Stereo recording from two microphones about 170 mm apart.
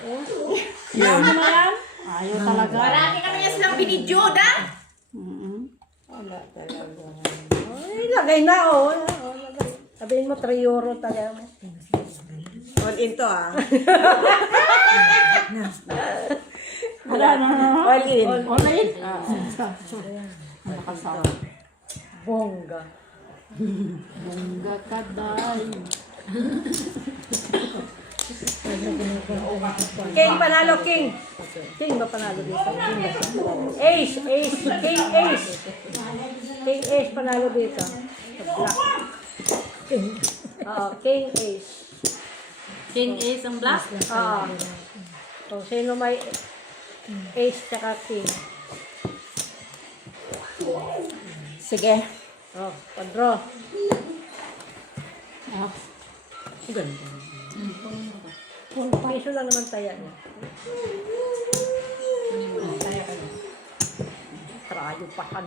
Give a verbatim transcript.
Yan mo na yan. Ayaw talaga. Marami kami yan silang binidyo, da? Wala talaga. Ay, lagay na, oh. Sabihin mo, three euro talaga mo. All in to, ah. Wala na. All in. All in? Nakasama. Bongga. Bongga ka, day. King, panalo, King. King ba panalo dito? Ace, Ace, King, Ace. King, Ace, panalo dito. Black. Oo, King, Ace. King, Ace, ang black? Oo. So, sino may Ace tsaka King? Sige. Oh, pa-draw. Ah. Ganda. Piso lang naman taya niya. Trayo pa ka.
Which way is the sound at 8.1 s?
15° left (ahead or behind).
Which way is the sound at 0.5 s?
25° left (ahead or behind).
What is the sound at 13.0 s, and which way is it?
Speech, 35° left (ahead or behind).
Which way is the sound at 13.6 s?
10° left (ahead or behind).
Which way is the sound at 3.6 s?
75° left (ahead or behind).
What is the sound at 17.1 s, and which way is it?
Speech, 35° right (ahead or behind).